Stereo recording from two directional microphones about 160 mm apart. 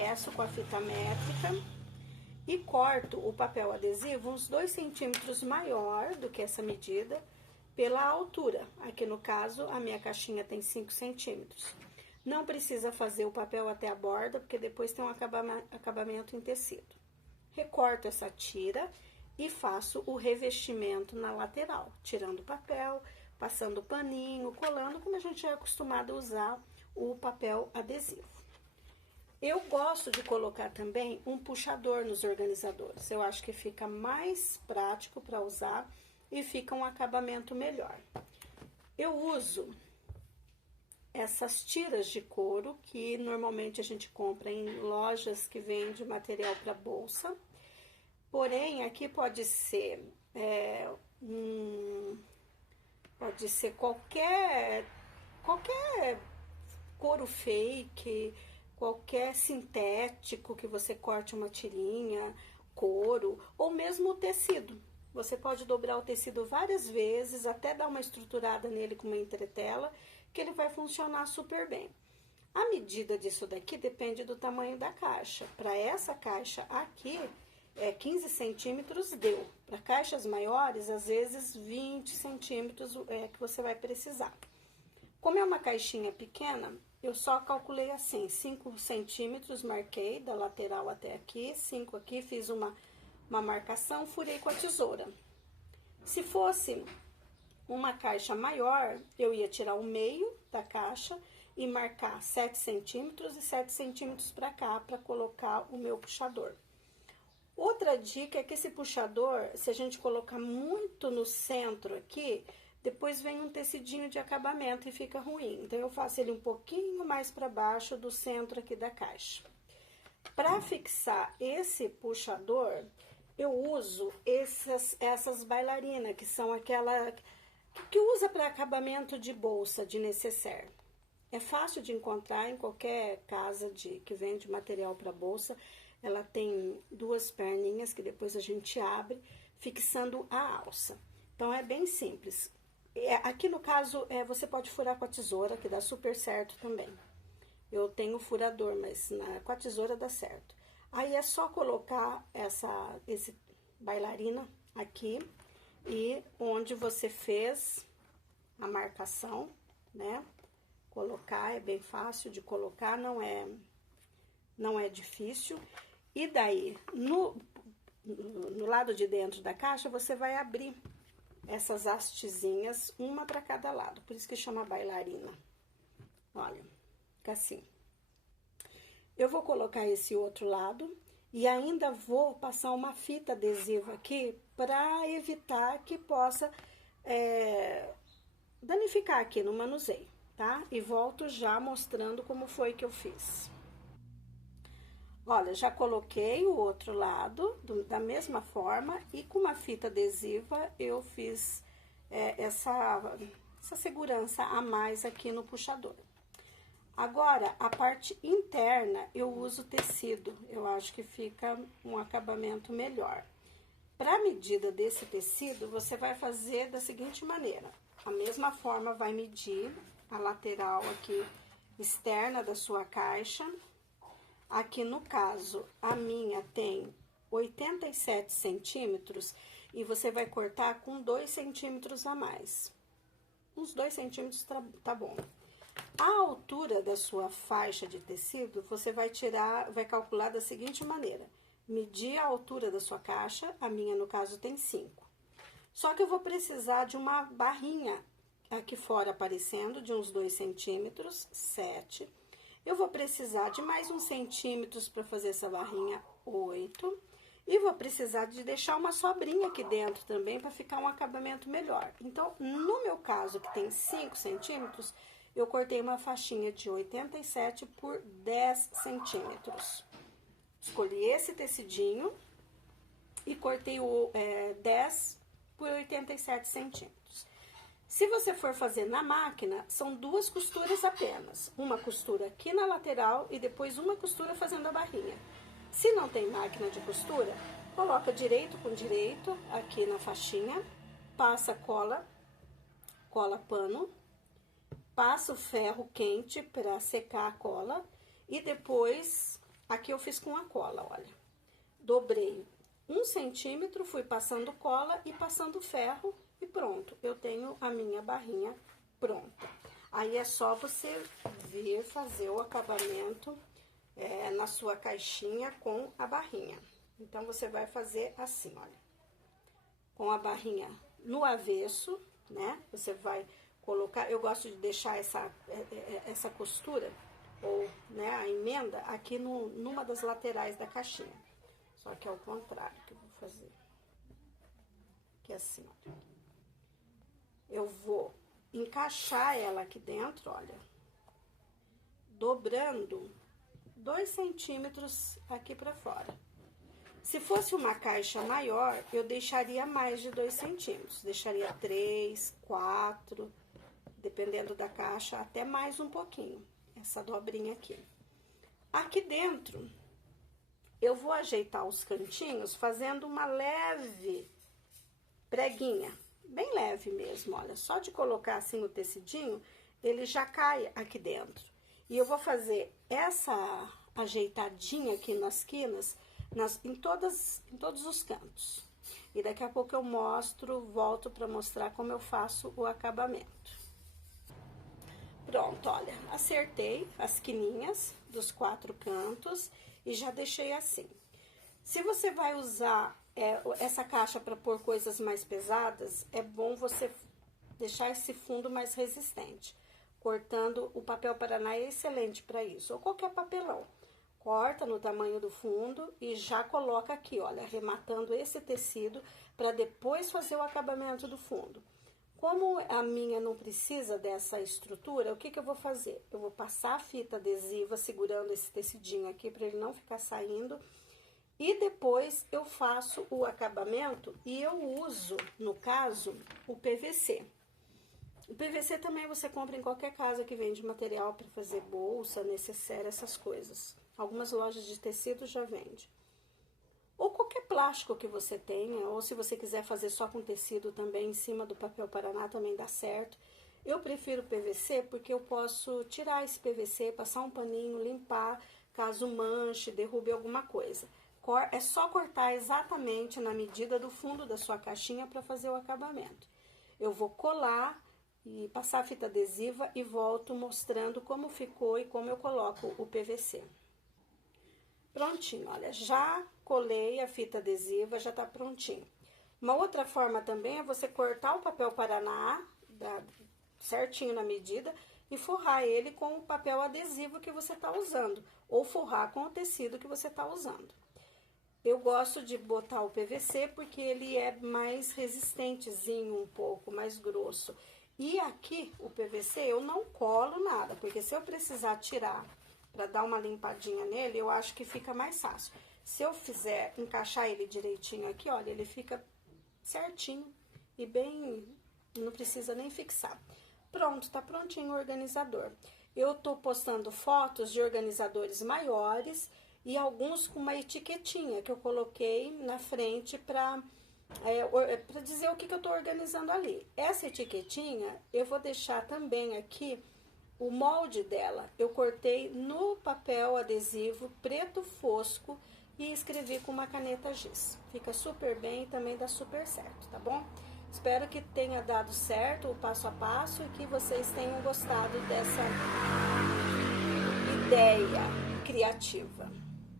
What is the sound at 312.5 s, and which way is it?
Speech, 40° left (ahead or behind).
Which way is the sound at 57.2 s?
40° left (ahead or behind).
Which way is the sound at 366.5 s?
35° left (ahead or behind).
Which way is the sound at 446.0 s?
35° left (ahead or behind).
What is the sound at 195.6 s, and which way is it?
Speech, 40° left (ahead or behind).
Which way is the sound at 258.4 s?
35° left (ahead or behind).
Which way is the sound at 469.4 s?
40° left (ahead or behind).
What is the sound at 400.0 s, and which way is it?
Speech, 30° left (ahead or behind).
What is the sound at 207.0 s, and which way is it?
Speech, 35° left (ahead or behind).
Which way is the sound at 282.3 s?
35° left (ahead or behind).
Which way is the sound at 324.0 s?
35° left (ahead or behind).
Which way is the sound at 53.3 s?
40° left (ahead or behind).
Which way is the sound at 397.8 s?
30° left (ahead or behind).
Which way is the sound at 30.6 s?
45° left (ahead or behind).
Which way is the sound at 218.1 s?
30° left (ahead or behind).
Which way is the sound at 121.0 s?
40° left (ahead or behind).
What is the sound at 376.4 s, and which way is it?
Speech, 35° left (ahead or behind).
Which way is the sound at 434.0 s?
35° left (ahead or behind).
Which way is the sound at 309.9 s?
30° left (ahead or behind).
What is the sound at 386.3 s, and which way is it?
Speech, 35° left (ahead or behind).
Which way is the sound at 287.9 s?
30° left (ahead or behind).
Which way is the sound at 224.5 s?
35° left (ahead or behind).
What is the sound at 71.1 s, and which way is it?
A woman's voice, 45° left (ahead or behind).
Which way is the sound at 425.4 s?
45° left (ahead or behind).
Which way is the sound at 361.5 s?
30° left (ahead or behind).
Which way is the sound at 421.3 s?
35° left (ahead or behind).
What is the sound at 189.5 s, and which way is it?
Speech, 40° left (ahead or behind).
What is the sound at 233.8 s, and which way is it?
Speech, 35° left (ahead or behind).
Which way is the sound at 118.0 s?
40° left (ahead or behind).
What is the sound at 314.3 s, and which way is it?
Speech, 40° left (ahead or behind).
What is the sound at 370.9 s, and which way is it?
A woman's voice, 40° left (ahead or behind).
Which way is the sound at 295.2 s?
35° left (ahead or behind).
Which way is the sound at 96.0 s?
35° left (ahead or behind).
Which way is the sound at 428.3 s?
35° left (ahead or behind).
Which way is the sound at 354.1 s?
40° left (ahead or behind).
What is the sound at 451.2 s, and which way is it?
Speech, 35° left (ahead or behind).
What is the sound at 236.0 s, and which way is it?
Speech, 35° left (ahead or behind).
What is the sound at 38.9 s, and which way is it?
Speech, 45° left (ahead or behind).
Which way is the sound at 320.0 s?
40° left (ahead or behind).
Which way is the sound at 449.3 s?
30° left (ahead or behind).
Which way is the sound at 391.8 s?
35° left (ahead or behind).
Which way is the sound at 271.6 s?
40° left (ahead or behind).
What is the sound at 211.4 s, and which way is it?
Speech, 35° left (ahead or behind).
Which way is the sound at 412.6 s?
35° left (ahead or behind).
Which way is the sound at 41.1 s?
45° left (ahead or behind).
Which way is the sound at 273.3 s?
35° left (ahead or behind).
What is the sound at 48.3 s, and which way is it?
A woman's voice, 45° left (ahead or behind).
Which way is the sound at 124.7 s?
45° left (ahead or behind).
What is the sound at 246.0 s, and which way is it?
Speech, 35° left (ahead or behind).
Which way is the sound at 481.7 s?
35° left (ahead or behind).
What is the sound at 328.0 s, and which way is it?
Speech, 30° left (ahead or behind).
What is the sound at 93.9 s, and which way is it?
Speech, 45° left (ahead or behind).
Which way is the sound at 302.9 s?
35° left (ahead or behind).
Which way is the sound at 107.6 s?
40° left (ahead or behind).